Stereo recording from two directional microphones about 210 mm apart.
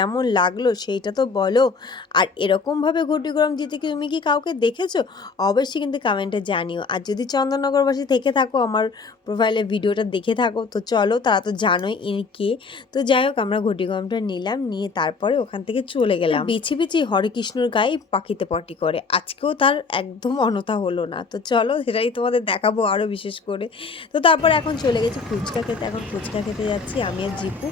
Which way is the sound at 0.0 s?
20° left (ahead or behind).